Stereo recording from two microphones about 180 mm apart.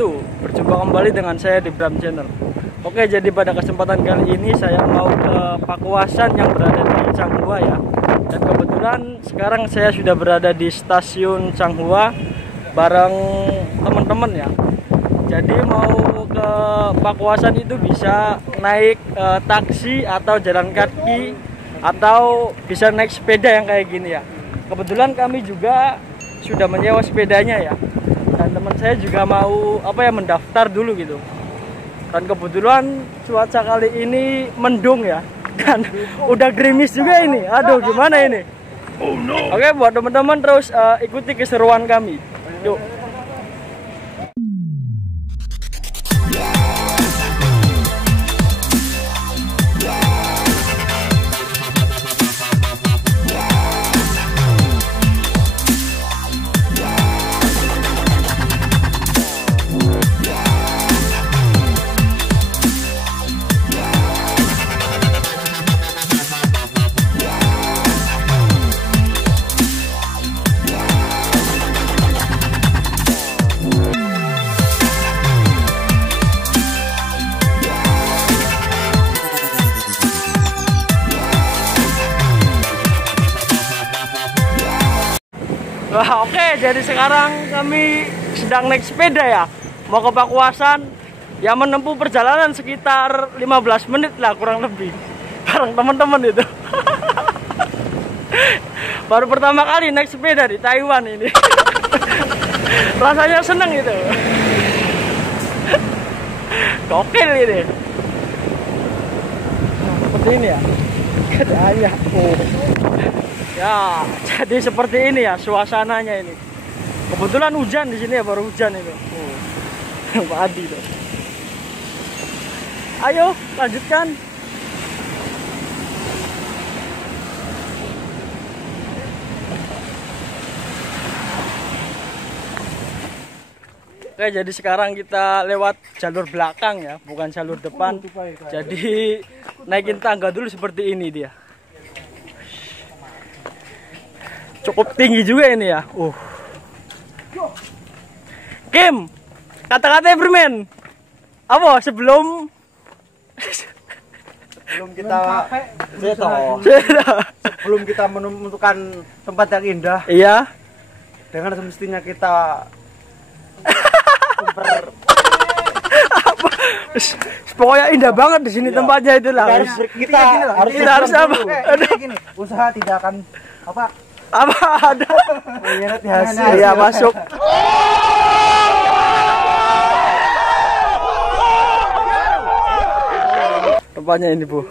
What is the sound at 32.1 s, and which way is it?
Speech, 5° left (ahead or behind).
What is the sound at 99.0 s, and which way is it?
A man's voice, 5° left (ahead or behind).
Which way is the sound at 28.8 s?
5° right (ahead or behind).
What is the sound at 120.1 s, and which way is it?
Speech, 15° left (ahead or behind).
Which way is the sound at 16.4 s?
Centre (ahead or behind).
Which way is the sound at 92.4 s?
5° left (ahead or behind).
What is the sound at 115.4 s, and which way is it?
Speech, centre (ahead or behind).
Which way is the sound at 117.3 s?
5° left (ahead or behind).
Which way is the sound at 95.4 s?
Centre (ahead or behind).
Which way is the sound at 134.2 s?
5° left (ahead or behind).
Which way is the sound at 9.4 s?
5° left (ahead or behind).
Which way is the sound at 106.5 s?
10° left (ahead or behind).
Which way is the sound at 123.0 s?
10° left (ahead or behind).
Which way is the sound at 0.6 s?
5° left (ahead or behind).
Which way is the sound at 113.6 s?
5° left (ahead or behind).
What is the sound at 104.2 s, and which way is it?
Vehicle, 80° left.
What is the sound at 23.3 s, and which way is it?
Speech, 5° right (ahead or behind).